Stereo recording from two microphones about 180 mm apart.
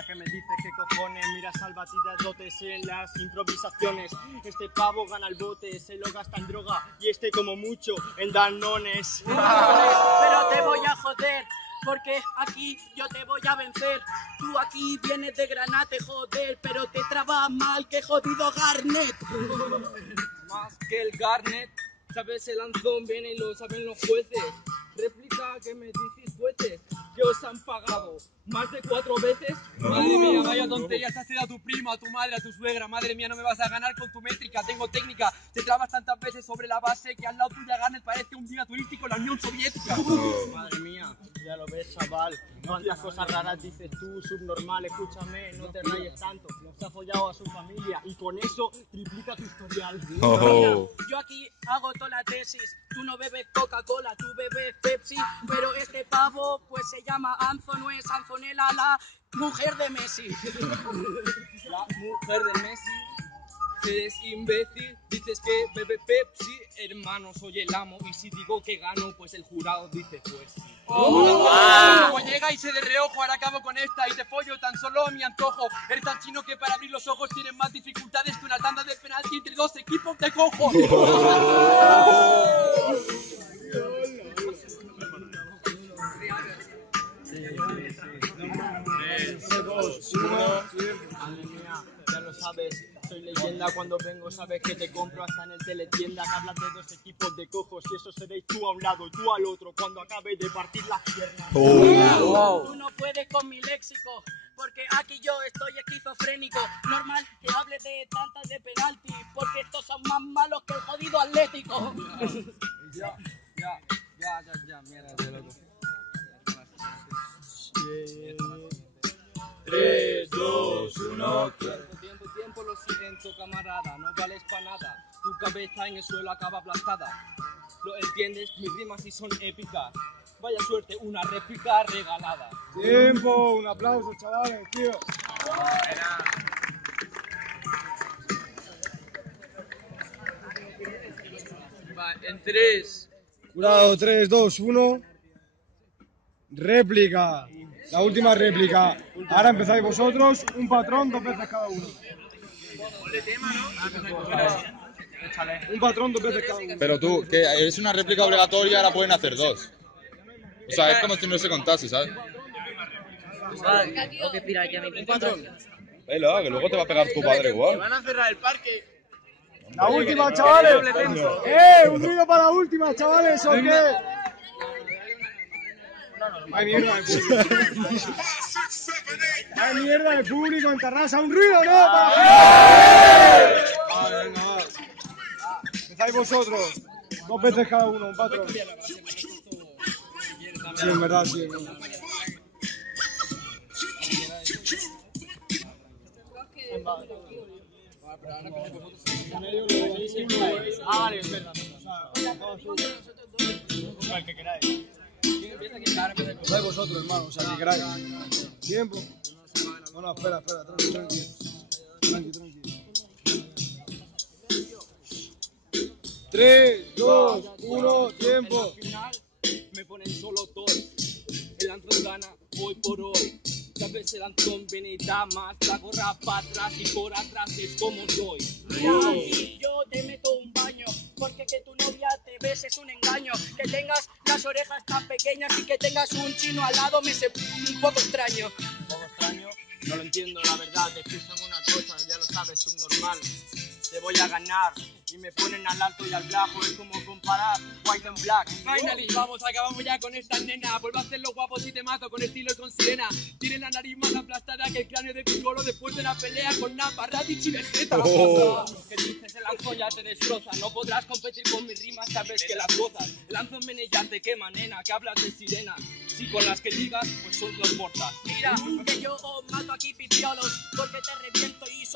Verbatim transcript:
Que me dice que cojones, mira salvatidas dotes en las improvisaciones. Este pavo gana el bote, se lo gasta en droga y este como mucho en danones. Pero te voy a joder, porque aquí yo te voy a vencer. Tú aquí vienes de granate, joder, pero te trabas mal que jodido Garnet. Más que el Garnet, sabes el lanzón viene y lo saben los jueces. Réplica que me dices jueces, que os han pagado más de cuatro veces. Madre mía, vaya tontería, estás a tu prima, a tu madre, a tu suegra. Madre mía, no me vas a ganar con tu métrica, tengo técnica. Te trabas tantas veces sobre la base que al lado tuya Garnet parece un guía turístico en la Unión Soviética. Madre mía, ya lo ves, chaval. Cuántas cosas raras dices tú, subnormal. Escúchame, no te rayes tanto. Se ha follado a su familia y con eso triplica tu historial. Oh. Mira, yo aquí hago toda la tesis. Tú no bebes Coca-Cola, tú bebes Pepsi. Pero este pavo pues se llama Anzo, no es Anzonela, la mujer de Messi. La mujer de Messi. Eres imbécil, dices que bebe Pepsi, hermano, soy el amo. Y si digo que gano, pues el jurado dice pues sí. Oh, oh. Como llega y se de reojo, ahora acabo con esta y te follo tan solo a mi antojo. Eres tan chino que para abrir los ojos tienes más dificultades que una tanda de penalti entre dos equipos de cojo. tres, dos, uno. Madre mía, ya lo sabes. Soy leyenda, cuando vengo sabes que te compro hasta en el teletienda. Que hablas de dos equipos de cojos y eso seréis tú a un lado y tú al otro cuando acabe de partir las piernas. Oh. Wow. Tú no puedes con mi léxico, porque aquí yo estoy esquizofrénico. Normal que hable de tantas de penalti, porque estos son más malos que el jodido Atlético. Ya, ya, ya, ya, ya, mierda de loco. tres, dos, uno. Tiempo, tiempo, lo siento, camarada, no vales para nada. Tu cabeza en el suelo acaba aplastada. ¿Lo entiendes? Mis rimas sí son épicas. Vaya suerte, una réplica regalada. Tiempo, un aplauso, chavales, tío. Buena. Va, en tres. Jurado, tres, dos, uno. Réplica. La última réplica. Ahora empezáis vosotros, un patrón, dos veces cada uno. Un patrón, dos veces cada uno. Pero tú, que es una réplica obligatoria, ahora pueden hacer dos. O sea, es como si no se contase, ¿sabes? ¿O qué pira ya mi patrón? Vela, que luego te va a pegar tu padre igual. Van a cerrar el parque. La última, chavales. ¡Eh! Un ruido para la última, chavales, ¿o qué? Hay mierda de público. Hay mierda de público en Tarrasa. ¡Un ruido, no! Vale, venga, vale. Empezáis vosotros. Dos veces cada uno, un patrón. Sí, en verdad, sí. En verdad. Ah, vale, es verdad. El que queráis. Empezáis vosotros, hermano, o sea, que queráis. Tiempo. No, no, espera, espera, tranqui, tranqui. Tranqui, tranqui. tres, dos, uno, tiempo. Me ponen solo todo. El Antón gana hoy por hoy. Sabes, el Antón viene y da más. La gorra para atrás y por atrás es como soy. Y yo te meto un baño. Porque que tu novia te bese es un engaño. Que tengas las orejas tan pequeñas y que tengas un chino al lado me hace un poco extraño. ¿Un poco extraño? No lo entiendo, la verdad. Escúchame una cosa, ya lo sabes, subnormal. Te voy a ganar y me ponen al alto y al bajo. Es como comparar White and Black. Finally, vamos, acabamos ya con esta nena. Vuelvo a hacerlo guapo si te mato con estilo y con sirena. Tiene la nariz más aplastada que el cráneo de Piccolo después de la pelea con Napa, Raditz y Vegeta. Oh. Que dices, el Anzo ya te destroza. No podrás competir con mis rimas, sabes que las gozas. El Anzo Mene ya te quema, nena, que hablas de sirena. Si con las que digas, pues son dos mortas. Mira, que yo os mato aquí, pipiolos, porque te reviento y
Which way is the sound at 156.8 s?
15° left (ahead or behind).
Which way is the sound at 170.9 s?
55° right (ahead or behind).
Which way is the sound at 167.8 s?
30° right (ahead or behind).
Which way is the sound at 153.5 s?
50° left (ahead or behind).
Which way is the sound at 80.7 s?
40° right (ahead or behind).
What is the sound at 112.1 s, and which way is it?
Speech, 5° left (ahead or behind).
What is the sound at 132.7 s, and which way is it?
Music, 60° right (ahead or behind).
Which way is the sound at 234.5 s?
15° right (ahead or behind).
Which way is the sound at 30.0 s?
40° right (ahead or behind).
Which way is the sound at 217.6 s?
70° right (ahead or behind).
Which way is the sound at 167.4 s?
15° right (ahead or behind).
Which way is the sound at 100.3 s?
20° left (ahead or behind).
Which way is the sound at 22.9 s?
10° right (ahead or behind).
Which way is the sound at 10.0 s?
15° right (ahead or behind).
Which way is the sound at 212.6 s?
10° left (ahead or behind).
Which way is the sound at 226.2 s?
25° left (ahead or behind).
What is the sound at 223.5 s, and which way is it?
Music, 25° left (ahead or behind).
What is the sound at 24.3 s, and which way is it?
Speech, 20° left (ahead or behind).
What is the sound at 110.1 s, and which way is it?
Music, 20° right (ahead or behind).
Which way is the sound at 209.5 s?
20° left (ahead or behind).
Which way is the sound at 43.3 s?
5° left (ahead or behind).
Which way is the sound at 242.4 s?
25° right (ahead or behind).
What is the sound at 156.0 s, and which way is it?
A man's voice, 35° right (ahead or behind).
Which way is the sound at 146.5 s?
60° right (ahead or behind).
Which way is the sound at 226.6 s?
25° left (ahead or behind).